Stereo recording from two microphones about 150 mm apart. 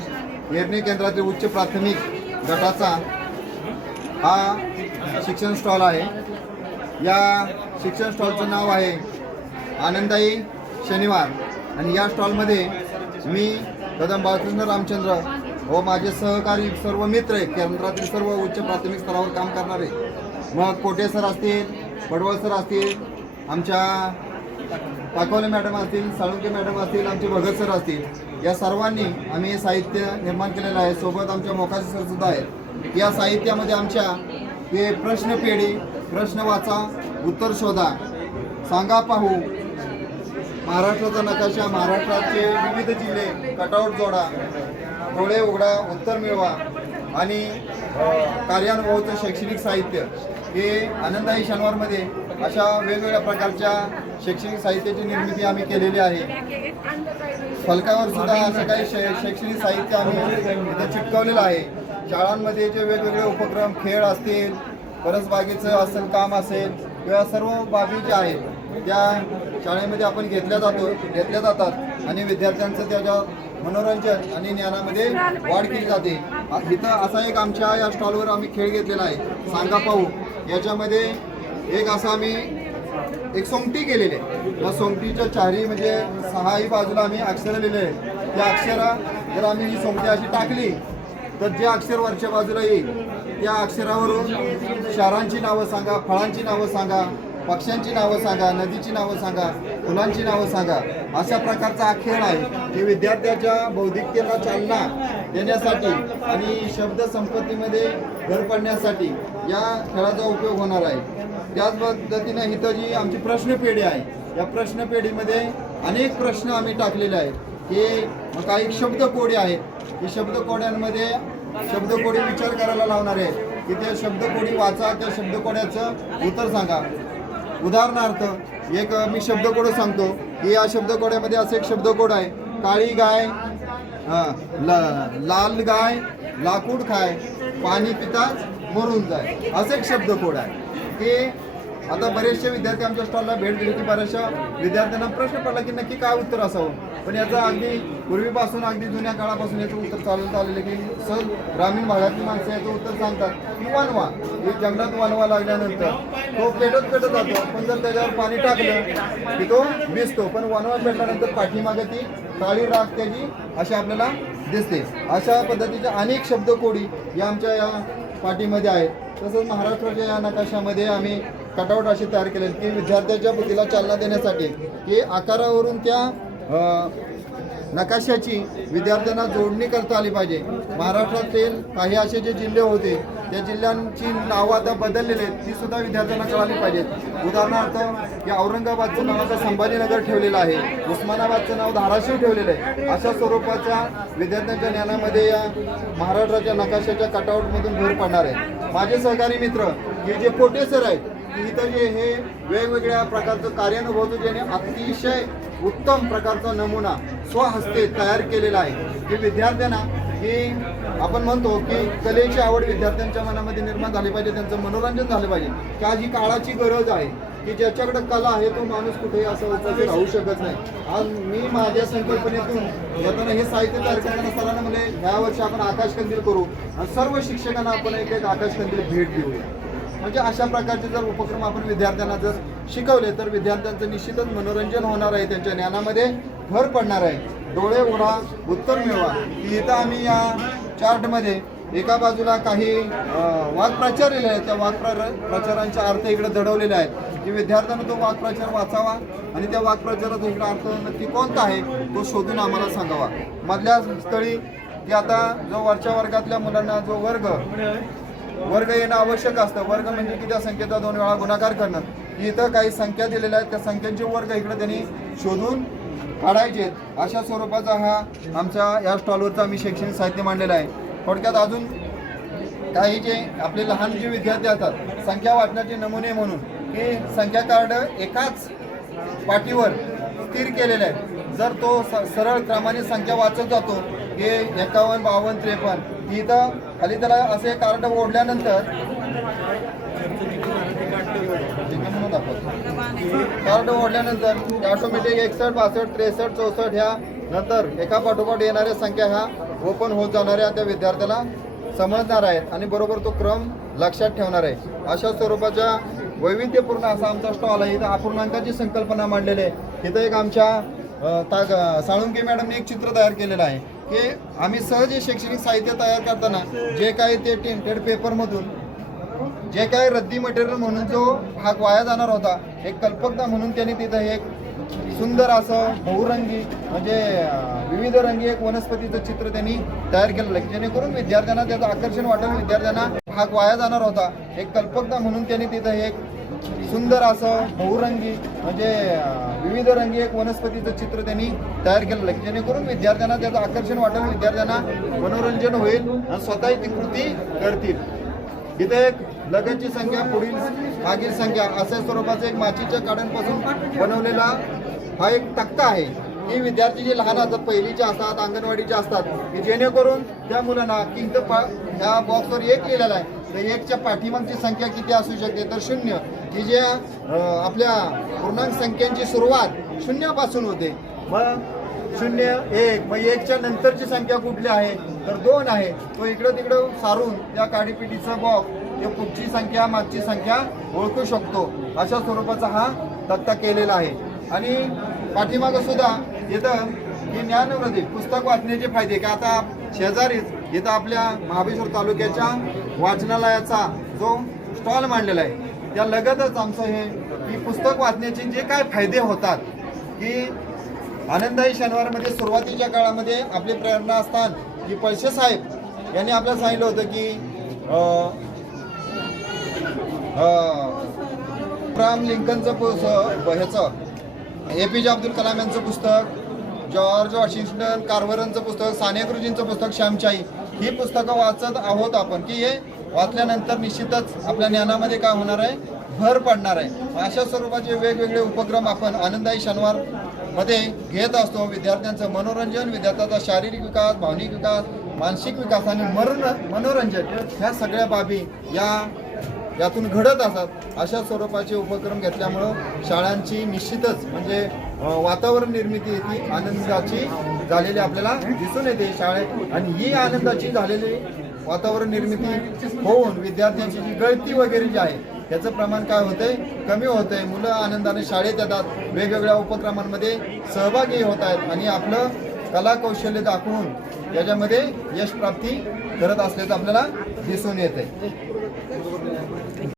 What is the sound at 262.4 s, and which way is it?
A woman's voice, 45° left (ahead or behind).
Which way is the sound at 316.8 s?
90° left.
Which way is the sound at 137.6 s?
30° left (ahead or behind).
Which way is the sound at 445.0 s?
10° right (ahead or behind).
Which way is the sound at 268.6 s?
25° left (ahead or behind).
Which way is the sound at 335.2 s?
Centre (ahead or behind).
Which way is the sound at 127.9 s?
15° left (ahead or behind).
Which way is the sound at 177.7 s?
20° right (ahead or behind).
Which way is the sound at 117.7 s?
35° left (ahead or behind).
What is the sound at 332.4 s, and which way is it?
A man's voice, centre (ahead or behind).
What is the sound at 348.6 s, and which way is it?
A man's voice, centre (ahead or behind).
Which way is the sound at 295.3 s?
5° right (ahead or behind).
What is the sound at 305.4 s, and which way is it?
A man's voice, 5° left (ahead or behind).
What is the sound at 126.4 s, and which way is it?
Speech, 5° left (ahead or behind).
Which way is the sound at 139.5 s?
20° left (ahead or behind).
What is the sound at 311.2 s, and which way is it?
Speech, 45° left (ahead or behind).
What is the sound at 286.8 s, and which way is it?
Speech, 35° left (ahead or behind).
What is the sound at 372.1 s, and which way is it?
A man's voice, 15° left (ahead or behind).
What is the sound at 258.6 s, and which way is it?
A man's voice, 50° left (ahead or behind).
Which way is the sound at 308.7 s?
10° left (ahead or behind).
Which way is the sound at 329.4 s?
5° left (ahead or behind).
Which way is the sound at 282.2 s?
35° left (ahead or behind).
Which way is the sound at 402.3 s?
30° right (ahead or behind).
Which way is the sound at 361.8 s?
20° left (ahead or behind).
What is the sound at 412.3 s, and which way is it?
A man's voice, 10° right (ahead or behind).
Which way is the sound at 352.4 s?
25° left (ahead or behind).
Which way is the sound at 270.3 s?
10° left (ahead or behind).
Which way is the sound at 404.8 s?
25° right (ahead or behind).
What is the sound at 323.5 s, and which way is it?
A man's voice, centre (ahead or behind).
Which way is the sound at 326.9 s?
15° left (ahead or behind).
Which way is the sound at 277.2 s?
40° left (ahead or behind).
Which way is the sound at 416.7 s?
5° right (ahead or behind).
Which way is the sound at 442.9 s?
5° left (ahead or behind).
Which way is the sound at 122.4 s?
20° left (ahead or behind).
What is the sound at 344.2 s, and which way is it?
A man's voice, centre (ahead or behind).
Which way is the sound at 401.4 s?
10° left (ahead or behind).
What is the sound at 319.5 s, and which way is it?
A man's voice, centre (ahead or behind).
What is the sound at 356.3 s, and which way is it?
A man's voice, 40° left (ahead or behind).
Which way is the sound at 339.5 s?
10° left (ahead or behind).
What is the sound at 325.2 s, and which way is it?
A man's voice, 10° left (ahead or behind).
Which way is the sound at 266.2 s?
10° left (ahead or behind).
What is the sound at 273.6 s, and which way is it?
A woman's voice, 35° left (ahead or behind).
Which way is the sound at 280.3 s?
40° left (ahead or behind).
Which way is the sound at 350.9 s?
20° left (ahead or behind).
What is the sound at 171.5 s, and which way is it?
A man's voice, 5° right (ahead or behind).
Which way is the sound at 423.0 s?
5° right (ahead or behind).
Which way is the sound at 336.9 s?
10° left (ahead or behind).